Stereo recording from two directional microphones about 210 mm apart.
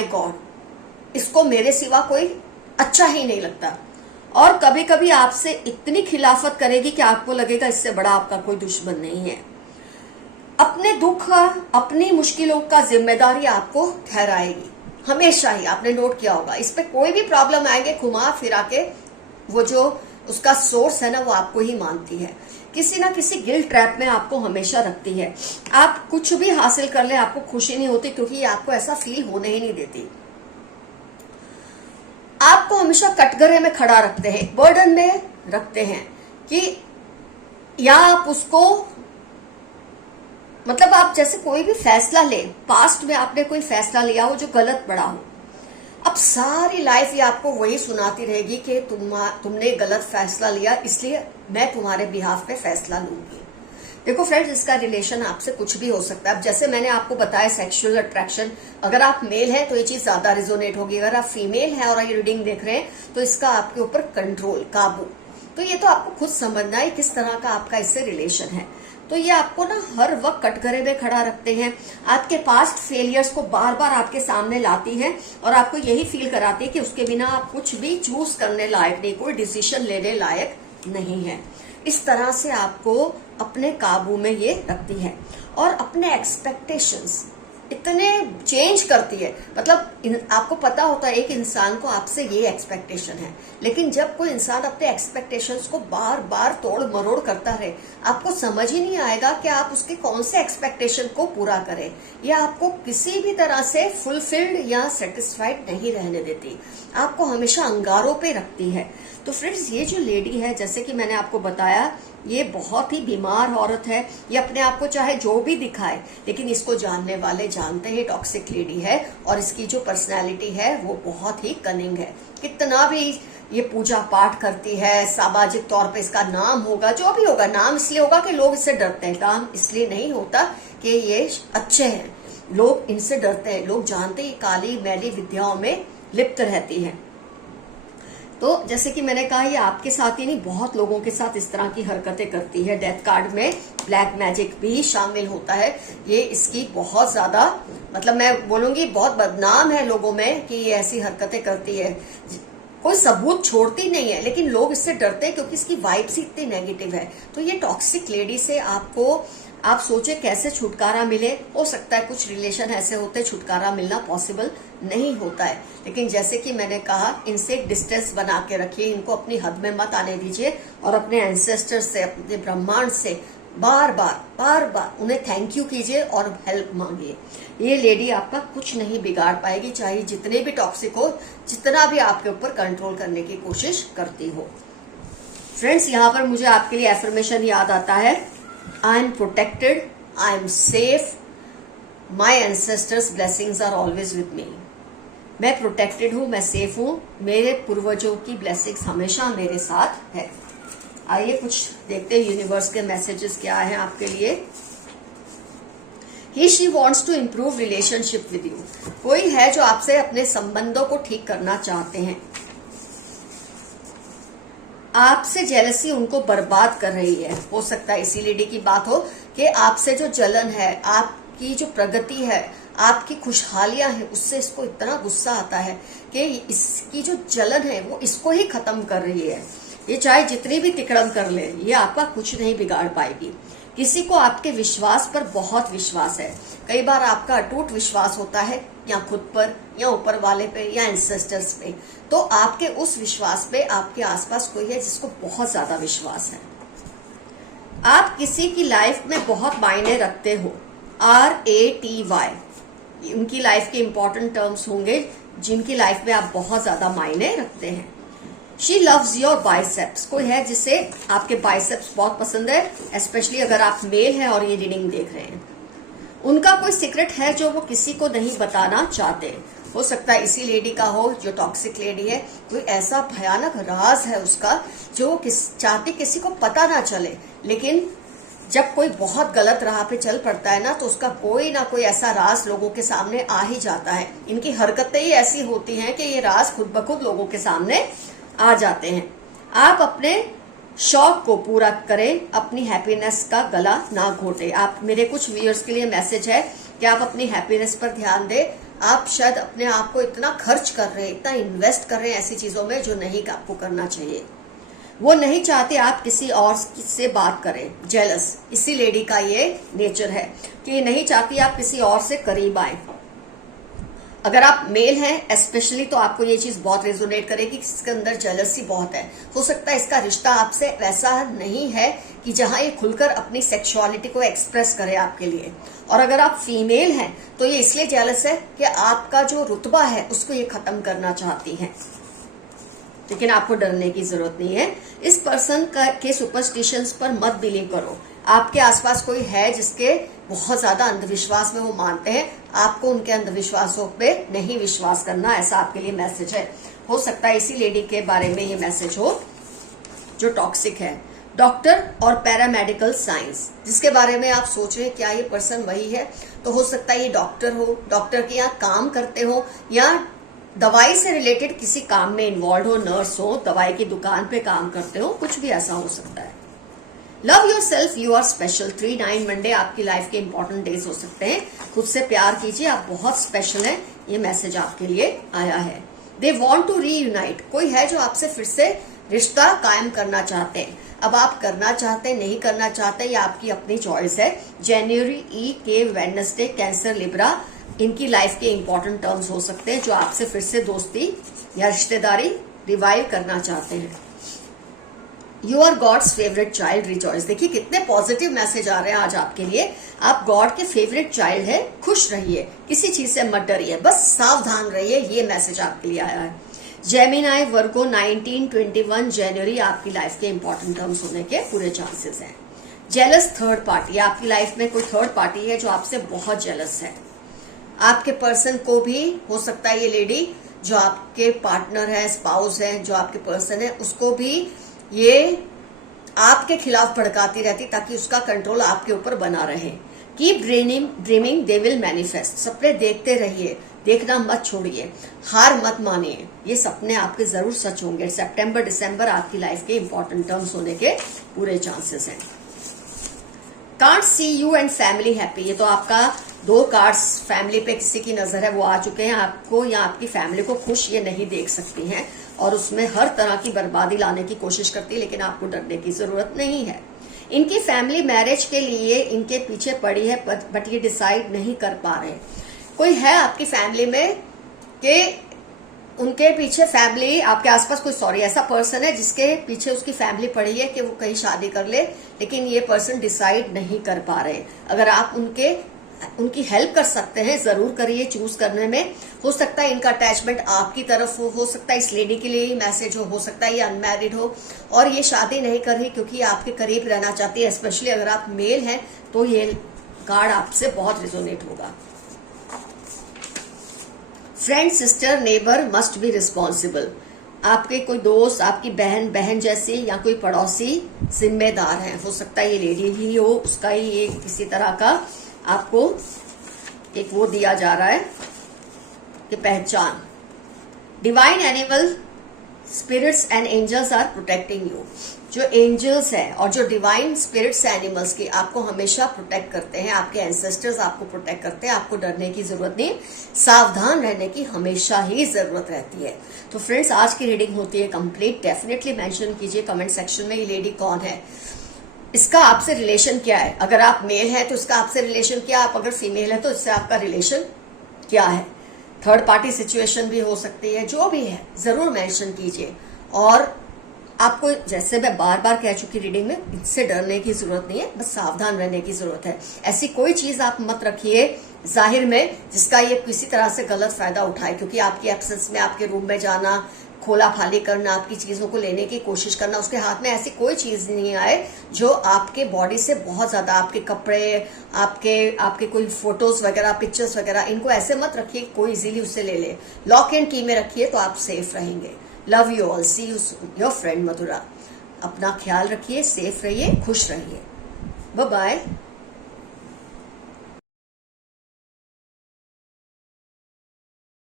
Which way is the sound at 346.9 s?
45° left (ahead or behind).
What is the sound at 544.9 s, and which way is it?
A woman's voice, 40° left (ahead or behind).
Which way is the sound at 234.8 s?
40° left (ahead or behind).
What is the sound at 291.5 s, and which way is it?
A woman's voice, 45° left (ahead or behind).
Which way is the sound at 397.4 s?
50° left (ahead or behind).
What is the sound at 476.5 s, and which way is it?
A woman's voice, 45° left (ahead or behind).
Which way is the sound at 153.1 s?
45° left (ahead or behind).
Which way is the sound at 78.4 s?
45° left (ahead or behind).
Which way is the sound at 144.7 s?
45° left (ahead or behind).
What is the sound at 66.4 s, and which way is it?
A woman's voice, 45° left (ahead or behind).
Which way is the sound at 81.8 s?
45° left (ahead or behind).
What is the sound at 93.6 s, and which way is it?
Speech, 45° left (ahead or behind).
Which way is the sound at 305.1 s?
40° left (ahead or behind).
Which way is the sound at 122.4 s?
45° left (ahead or behind).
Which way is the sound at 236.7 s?
50° left (ahead or behind).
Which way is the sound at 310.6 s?
45° left (ahead or behind).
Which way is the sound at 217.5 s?
45° left (ahead or behind).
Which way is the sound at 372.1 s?
40° left (ahead or behind).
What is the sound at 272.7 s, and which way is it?
A woman's voice, 45° left (ahead or behind).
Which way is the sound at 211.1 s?
45° left (ahead or behind).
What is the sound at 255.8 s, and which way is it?
A woman's voice, 40° left (ahead or behind).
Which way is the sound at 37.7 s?
45° left (ahead or behind).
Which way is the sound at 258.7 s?
45° left (ahead or behind).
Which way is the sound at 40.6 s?
40° left (ahead or behind).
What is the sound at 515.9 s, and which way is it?
A woman's voice, 40° left (ahead or behind).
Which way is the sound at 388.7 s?
45° left (ahead or behind).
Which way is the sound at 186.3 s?
45° left (ahead or behind).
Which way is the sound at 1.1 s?
45° left (ahead or behind).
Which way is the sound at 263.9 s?
45° left (ahead or behind).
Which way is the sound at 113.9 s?
45° left (ahead or behind).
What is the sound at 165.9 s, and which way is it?
A woman's voice, 45° left (ahead or behind).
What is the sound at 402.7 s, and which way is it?
A woman's voice, 40° left (ahead or behind).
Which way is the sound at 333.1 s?
45° left (ahead or behind).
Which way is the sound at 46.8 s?
45° left (ahead or behind).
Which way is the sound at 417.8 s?
45° left (ahead or behind).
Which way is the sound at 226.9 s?
45° left (ahead or behind).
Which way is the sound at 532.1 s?
45° left (ahead or behind).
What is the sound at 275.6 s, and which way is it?
A woman's voice, 45° left (ahead or behind).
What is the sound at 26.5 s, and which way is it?
A woman's voice, 40° left (ahead or behind).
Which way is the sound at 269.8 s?
45° left (ahead or behind).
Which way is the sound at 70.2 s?
45° left (ahead or behind).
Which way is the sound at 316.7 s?
45° left (ahead or behind).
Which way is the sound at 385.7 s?
40° left (ahead or behind).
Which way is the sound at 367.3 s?
40° left (ahead or behind).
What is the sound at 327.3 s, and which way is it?
A woman's voice, 45° left (ahead or behind).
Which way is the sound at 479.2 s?
45° left (ahead or behind).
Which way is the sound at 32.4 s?
45° left (ahead or behind).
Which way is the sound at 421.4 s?
50° left (ahead or behind).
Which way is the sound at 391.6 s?
40° left (ahead or behind).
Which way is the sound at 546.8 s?
45° left (ahead or behind).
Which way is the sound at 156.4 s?
45° left (ahead or behind).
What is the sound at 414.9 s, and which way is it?
A woman's voice, 45° left (ahead or behind).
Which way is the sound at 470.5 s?
50° left (ahead or behind).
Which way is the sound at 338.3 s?
45° left (ahead or behind).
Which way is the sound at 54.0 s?
45° left (ahead or behind).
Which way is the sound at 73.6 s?
40° left (ahead or behind).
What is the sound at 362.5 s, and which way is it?
Speech, 45° left (ahead or behind).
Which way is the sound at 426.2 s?
50° left (ahead or behind).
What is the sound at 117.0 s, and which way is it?
A woman's voice, 45° left (ahead or behind).